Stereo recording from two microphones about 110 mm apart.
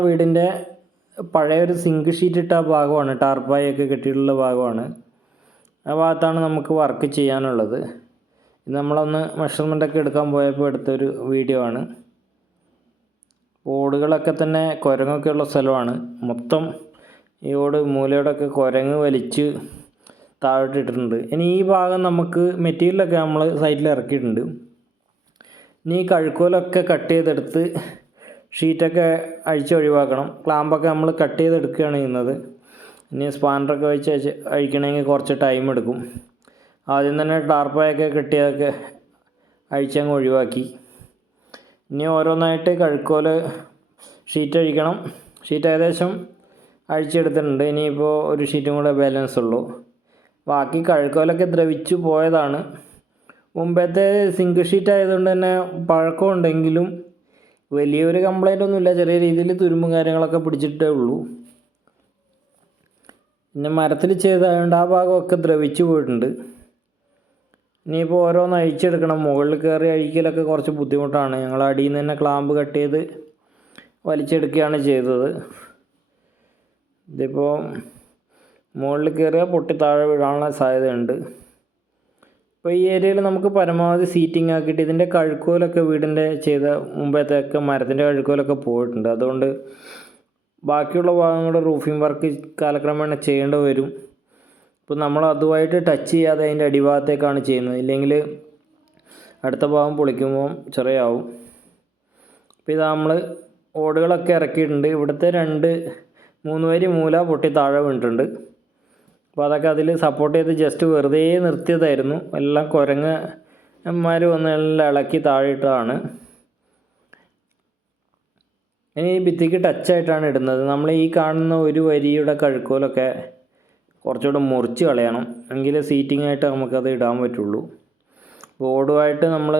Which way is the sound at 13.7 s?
30° right (ahead or behind).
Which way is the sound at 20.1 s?
25° right (ahead or behind).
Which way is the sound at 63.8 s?
40° right (ahead or behind).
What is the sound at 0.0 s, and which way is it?
Speech, 30° right (ahead or behind).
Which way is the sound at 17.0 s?
25° right (ahead or behind).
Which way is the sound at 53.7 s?
25° right (ahead or behind).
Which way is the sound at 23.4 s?
30° right (ahead or behind).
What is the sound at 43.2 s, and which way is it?
Speech, 30° right (ahead or behind).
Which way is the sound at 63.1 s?
30° right (ahead or behind).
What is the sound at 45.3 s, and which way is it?
Speech, 25° right (ahead or behind).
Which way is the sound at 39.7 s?
30° right (ahead or behind).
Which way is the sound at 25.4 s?
35° right (ahead or behind).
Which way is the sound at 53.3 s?
15° right (ahead or behind).